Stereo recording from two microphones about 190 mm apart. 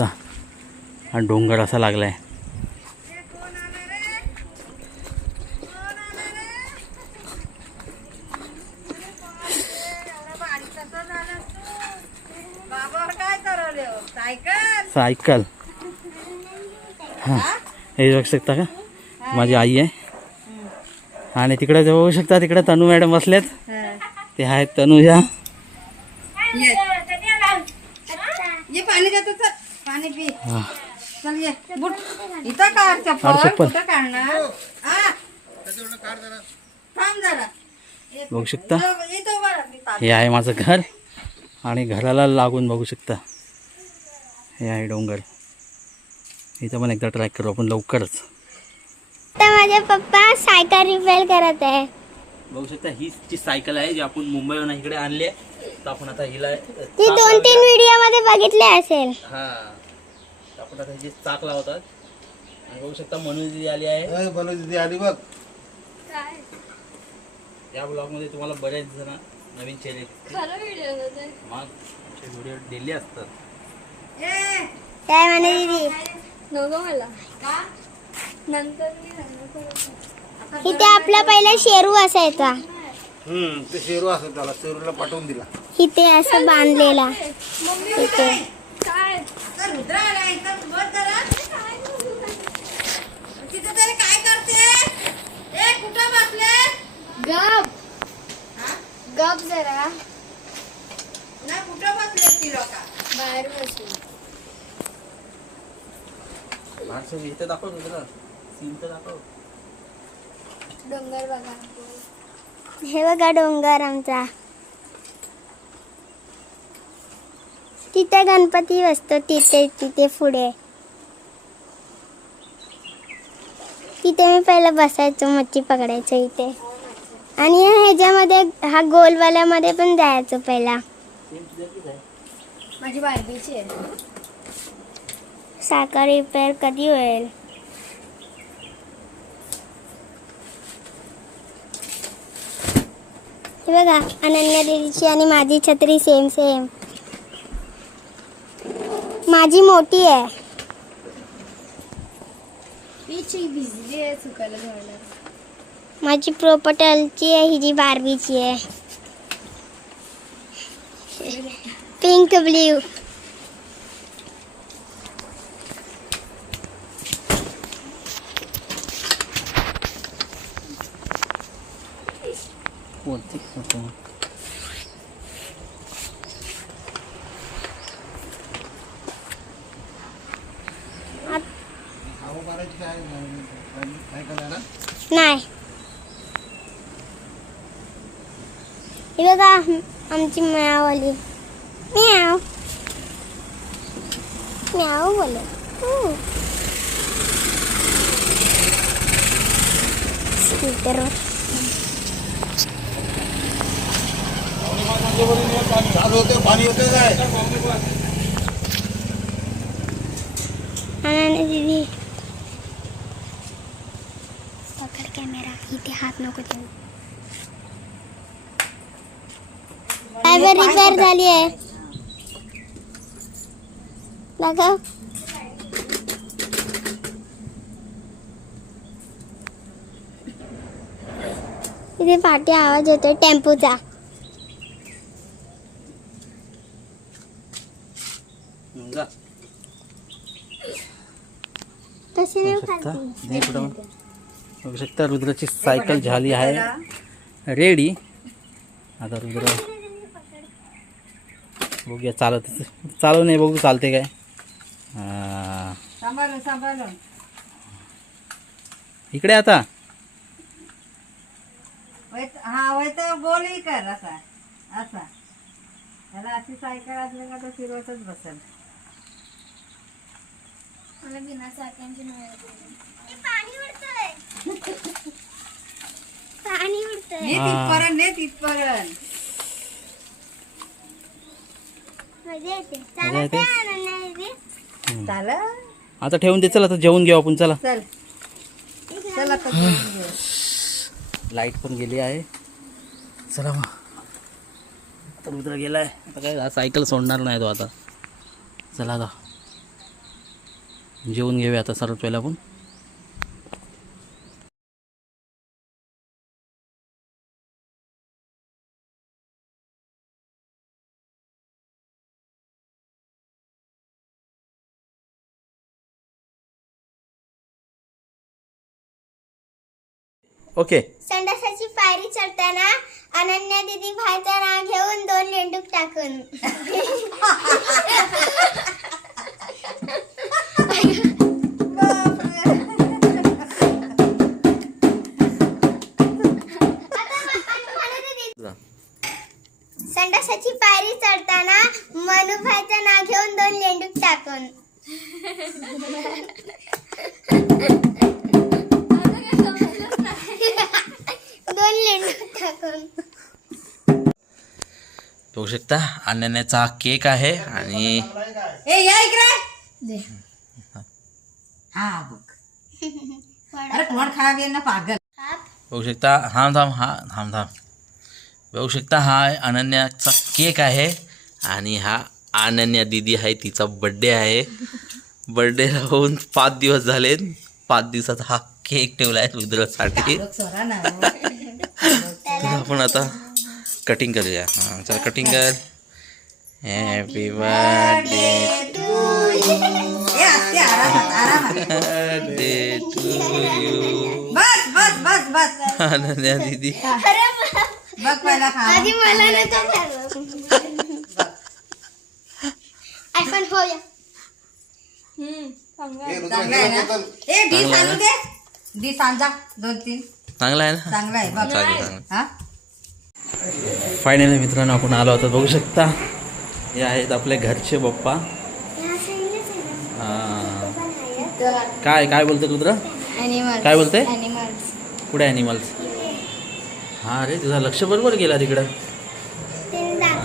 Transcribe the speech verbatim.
हा डोंगर असा लागलाय. सायकल हां हे बघू शकता का, माझी आई आहे. आणि तिकडे बघू शकता, तिकडे तनू मॅडम बसलेत. ते आहेत तनुजा. ये पाणी देतो चल, पाणी पी. चल ये बुट इथं काढ चप्पल, कुठं काढणार? आ थांब जरा. बघू शकता हे आहे माझं घर. आणि घराला लागून बघू शकता हे आहे डोंगर. इथं पण एकदा ट्राय करू आपण लवकरच. तर माझे पप्पा सायकल रिपेअर करत आहे. बघू शकता हीच ती सायकल आहे जी आपण मुंबईवरून इकडे आणली आहे. तर आपण आता हिला ती दोन तीन व्हिडिओ मध्ये बघितले असेल. हा आपण आता हिची चाक लावतात. आणि बघू शकता मनू दीदी आली आहे. मनू दीदी आली बघ. काय या ब्लॉग मध्ये तुम्हाला बरेच जण नवीन चेहरे खरं व्हिडिओ मध्ये मग आमचे व्हिडिओ डेली असतात. ए काय मनू दीदी नको मला का नंतर मी सांगतो. इथे आपला पहिला शेरू असायचा. हम्म ते शेरू असायचा, त्याला शेरूला पाठवून दिला. इथे असं बांधलेला. इथे काय रुद्र आला इथं वर करा. तिथं तरी काय करते? ए कुठं बसले? गप हां गप जरा ना. कुठं बसले ती लोक? बाहेर बसले. माणसं इथे दाखव रुद्र, सीन तर दाखव. डोंगर बघा, हे बघा डोंगर आमचा. तिथे गणपती बसतो. तिथे तिथे पुढे तिथे मी पहिलं बसायचो, मच्छी पकडायचो इथे. आणि ह्याच्यामध्ये हा गोलवाल्यामध्ये पण जायचो पहिला. माझी बायबीची आहे. सायकल रिपेअर कधी होईल? हे बघा अनन्या दीदीची आणि माझी छत्री सेम सेम. माझी मोठी आहे. पीची भिजली आहे, सुकायला झालं. माझी प्रोपटलची आहे, हिची बार्बीची आहे. Pink blue. नाही हे बघा आमची म्यावली. म्याव म्याव बोले. स्पीकर पाणी होते काय? अनन्या दीदी पकड कॅमेरा. इथे हात नको देऊ. रिपेअर झाली आहे दाखव. इथे पाठी आवाज येतोय टेम्पोचा. बघू शकता रुद्राची सायकल झाली आहे रेडी. आता रुद्र बघूया चालत चालू नाही बघू चालते काय. इकडे आता गोल कर असा असा त्याला अशी सायकल असले का तो फिरवतच बसेल. मला बिना चाकांची पाणी उडतंय पाणी उडतंय तिथपर्यंत ने तिथपर्यंत मजा येते. चला आता ठेवून दे. चला आता जेवून घेऊ आपण. चला चल चला आता लाईट पण गेली आहे. चला मग आता रुद्र गेलाय. आता काय सायकल सोडणार नाही तो आता. चला आता जेवून घेऊया आता सर्वात पहिला आपण. ओके. संडासाची पायरी चढताना अनन्या दीदी भाईचं नाव घेऊन दोन लेंडूक टाकून संडासाची पायरी चढताना मनुभाईचं नाव घेऊन दोन लेंडूक टाकून दोन लेंडूक टाकून. बघू शकता अनन्याचा केक आहे आणि ए या इकडे हा बघ अरे कोण खावे ना पागल. बघू शकता थांब थांब हा थांब थांब बघू शकता हा अनन्याचा केक आहे आणि हा अनन्या दीदी आहे तिचा बर्थडे आहे. बर्थडे होऊन पाच दिवस झाले. पाच दिवसाचा हा केक ठेवला आहे रुद्रासाठी. आपण आता कटिंग करूया. हां चला कटिंग कर. Happy birthday to you birthday to you. बस बस बस बस अनन्या दीदी बघ पहिला खा आधी मला नाही तर आयफोन होया. हम्म चांगला आहे ना. ए डी सांगू दे डी सांजा दोन तीन. चांगला आहे ना. चांगला आहे बघ चांगला. हा फायनली मित्रांनो आपण आलो होतो. बघू शकता हे आहेत आपले घरचे पप्पा. काय काय बोलते रुद्र काय बोलते कुठे ॲनिमल्स. हा रे तुझा लक्ष बरोबर गेला तिकडं.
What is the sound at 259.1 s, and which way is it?
Speech, 5° left (ahead or behind).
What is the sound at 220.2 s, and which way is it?
A child's voice, 25° left (ahead or behind).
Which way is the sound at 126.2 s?
20° left (ahead or behind).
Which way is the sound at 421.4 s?
20° left (ahead or behind).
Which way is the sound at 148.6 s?
5° right (ahead or behind).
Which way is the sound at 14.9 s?
10° left (ahead or behind).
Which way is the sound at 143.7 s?
40° left (ahead or behind).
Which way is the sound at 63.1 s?
25° left (ahead or behind).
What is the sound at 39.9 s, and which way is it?
A child's voice, 5° left (ahead or behind).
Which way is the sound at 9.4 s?
15° left (ahead or behind).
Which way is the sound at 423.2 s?
Centre (ahead or behind).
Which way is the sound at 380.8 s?
Centre (ahead or behind).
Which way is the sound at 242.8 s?
5° right (ahead or behind).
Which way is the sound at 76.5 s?
25° right (ahead or behind).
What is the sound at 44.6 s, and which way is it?
A child's voice, 5° right (ahead or behind).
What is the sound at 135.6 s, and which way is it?
Speech, 30° left (ahead or behind).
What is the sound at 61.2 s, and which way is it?
A child's voice, 15° left (ahead or behind).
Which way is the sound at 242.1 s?
45° right (ahead or behind).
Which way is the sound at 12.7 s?
10° right (ahead or behind).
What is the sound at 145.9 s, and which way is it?
A child's voice, 20° left (ahead or behind).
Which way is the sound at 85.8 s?
55° left (ahead or behind).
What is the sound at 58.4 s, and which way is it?
A child's voice, 10° left (ahead or behind).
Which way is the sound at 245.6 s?
10° left (ahead or behind).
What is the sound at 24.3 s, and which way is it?
A child's voice, centre (ahead or behind).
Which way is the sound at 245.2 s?
25° left (ahead or behind).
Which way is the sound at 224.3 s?
20° left (ahead or behind).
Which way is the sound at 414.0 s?
Centre (ahead or behind).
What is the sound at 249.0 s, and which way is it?
Speech, 5° left (ahead or behind).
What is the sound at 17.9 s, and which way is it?
Speech, 10° left (ahead or behind).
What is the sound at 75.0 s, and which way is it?
Speech, 10° right (ahead or behind).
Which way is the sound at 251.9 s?
5° left (ahead or behind).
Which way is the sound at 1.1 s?
5° left (ahead or behind).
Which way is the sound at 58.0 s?
35° left (ahead or behind).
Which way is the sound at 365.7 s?
5° right (ahead or behind).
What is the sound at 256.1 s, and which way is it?
Speech, 25° right (ahead or behind).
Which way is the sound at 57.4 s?
15° left (ahead or behind).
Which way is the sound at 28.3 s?
45° right (ahead or behind).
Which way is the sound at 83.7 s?
10° left (ahead or behind).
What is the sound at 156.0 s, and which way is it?
A child's voice, centre (ahead or behind).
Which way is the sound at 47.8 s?
Centre (ahead or behind).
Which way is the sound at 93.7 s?
70° left (ahead or behind).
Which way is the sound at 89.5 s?
60° left (ahead or behind).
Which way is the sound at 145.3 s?
35° left (ahead or behind).